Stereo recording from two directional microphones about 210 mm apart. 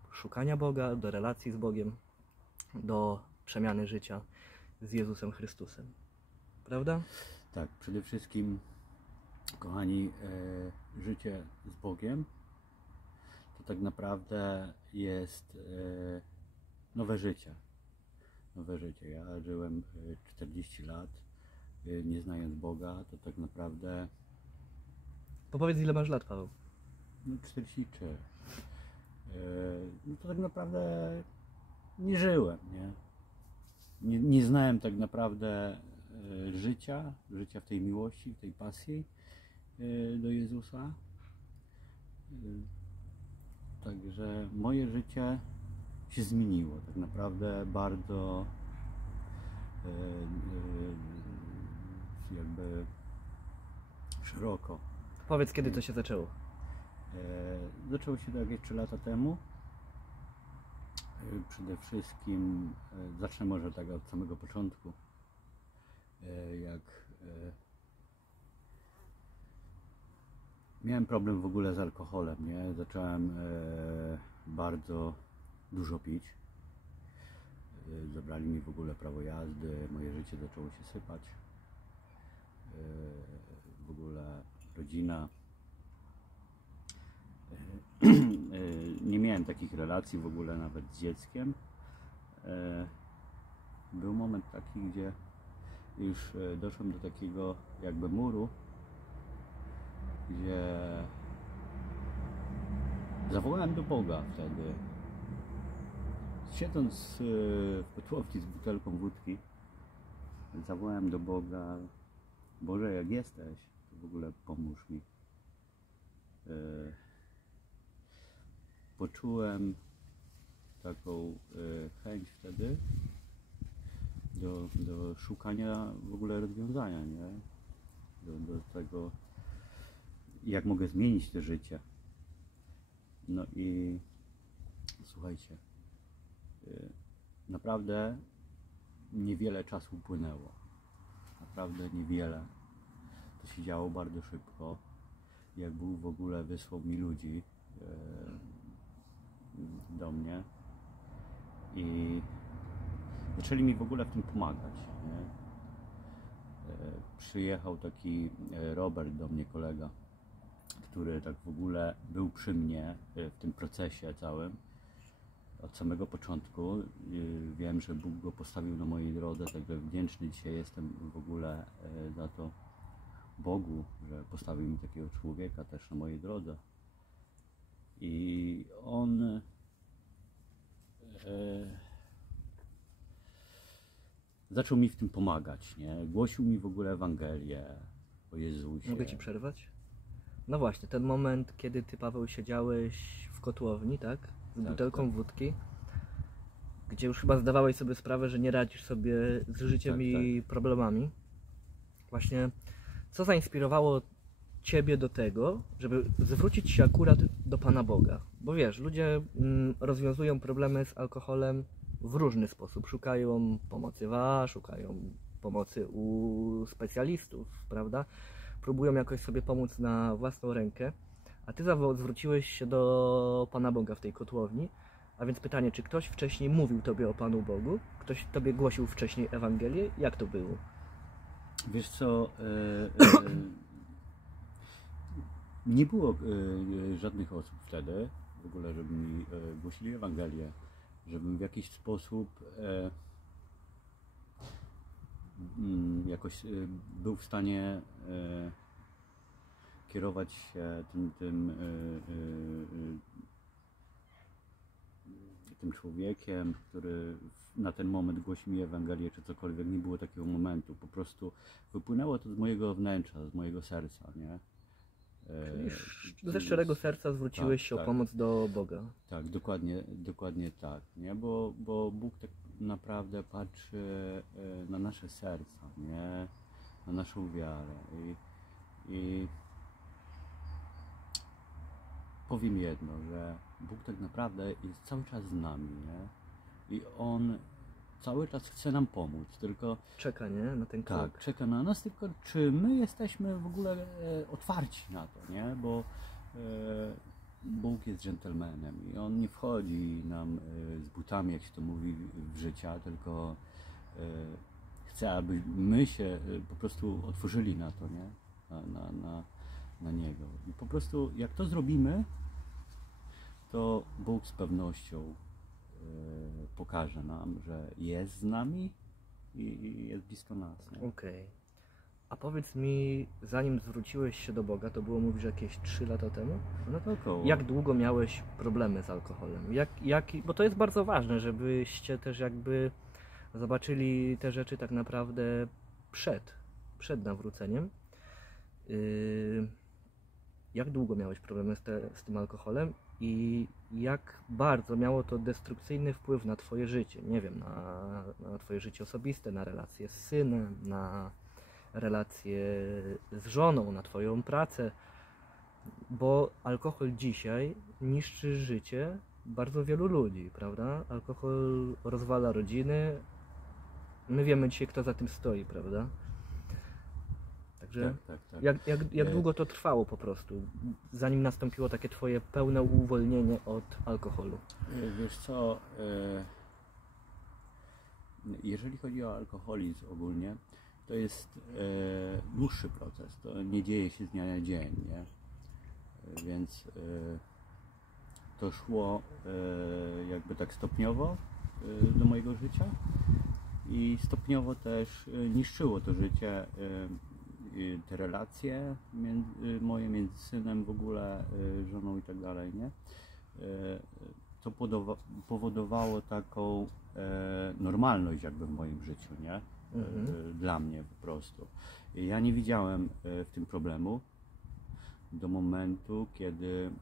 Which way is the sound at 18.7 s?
20° left (ahead or behind).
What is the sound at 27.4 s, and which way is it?
Speech, 20° left (ahead or behind).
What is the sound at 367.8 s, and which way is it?
Speech, 20° left (ahead or behind).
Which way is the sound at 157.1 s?
20° left (ahead or behind).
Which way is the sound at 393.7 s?
20° left (ahead or behind).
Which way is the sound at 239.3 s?
20° left (ahead or behind).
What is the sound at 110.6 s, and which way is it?
Speech, 15° left (ahead or behind).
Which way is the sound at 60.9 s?
20° left (ahead or behind).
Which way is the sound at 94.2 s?
20° left (ahead or behind).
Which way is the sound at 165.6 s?
20° left (ahead or behind).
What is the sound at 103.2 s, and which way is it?
Speech, 20° left (ahead or behind).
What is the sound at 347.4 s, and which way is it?
Speech, 5° right (ahead or behind).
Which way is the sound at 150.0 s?
20° left (ahead or behind).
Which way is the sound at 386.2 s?
20° left (ahead or behind).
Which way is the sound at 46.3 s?
20° left (ahead or behind).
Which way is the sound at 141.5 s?
20° left (ahead or behind).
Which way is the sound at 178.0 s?
20° left (ahead or behind).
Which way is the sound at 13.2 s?
20° left (ahead or behind).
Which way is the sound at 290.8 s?
20° left (ahead or behind).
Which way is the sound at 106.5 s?
20° left (ahead or behind).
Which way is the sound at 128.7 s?
20° left (ahead or behind).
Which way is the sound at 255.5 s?
20° left (ahead or behind).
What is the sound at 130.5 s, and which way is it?
Speech, 15° left (ahead or behind).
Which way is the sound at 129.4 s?
20° left (ahead or behind).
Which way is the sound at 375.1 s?
20° left (ahead or behind).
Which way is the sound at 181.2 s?
20° left (ahead or behind).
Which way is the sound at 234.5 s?
20° left (ahead or behind).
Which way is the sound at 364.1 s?
5° right (ahead or behind).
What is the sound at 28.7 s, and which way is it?
Speech, 20° left (ahead or behind).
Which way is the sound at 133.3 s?
20° left (ahead or behind).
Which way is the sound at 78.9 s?
20° left (ahead or behind).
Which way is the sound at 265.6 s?
10° right (ahead or behind).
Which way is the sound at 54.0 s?
20° left (ahead or behind).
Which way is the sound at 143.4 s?
20° left (ahead or behind).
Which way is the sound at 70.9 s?
15° left (ahead or behind).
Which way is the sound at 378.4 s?
20° left (ahead or behind).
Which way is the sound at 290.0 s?
5° right (ahead or behind).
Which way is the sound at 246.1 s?
20° left (ahead or behind).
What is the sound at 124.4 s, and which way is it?
Speech, 20° left (ahead or behind).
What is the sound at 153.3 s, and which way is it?
Speech, 20° left (ahead or behind).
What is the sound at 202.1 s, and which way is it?
Speech, 10° right (ahead or behind).